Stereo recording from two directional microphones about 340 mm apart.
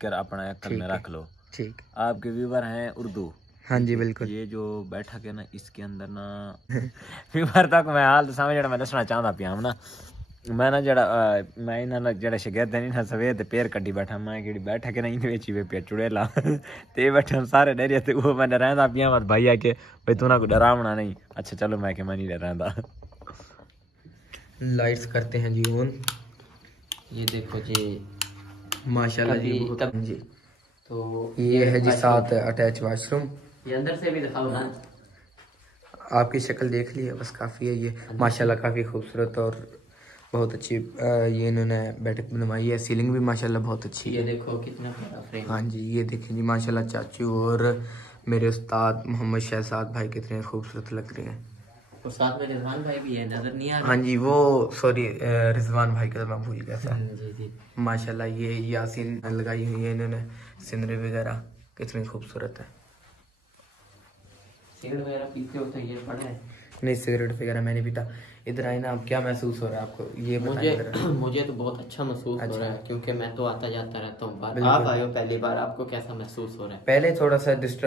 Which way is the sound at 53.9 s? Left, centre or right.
Centre.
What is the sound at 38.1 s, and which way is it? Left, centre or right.
A man's voice, centre.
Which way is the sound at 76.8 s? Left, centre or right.
Centre.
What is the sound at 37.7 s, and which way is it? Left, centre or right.
Speech, centre.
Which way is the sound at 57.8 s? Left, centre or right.
Centre.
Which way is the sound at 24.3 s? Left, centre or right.
Right.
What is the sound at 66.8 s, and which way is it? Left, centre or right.
Speech, centre.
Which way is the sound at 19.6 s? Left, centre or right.
Centre.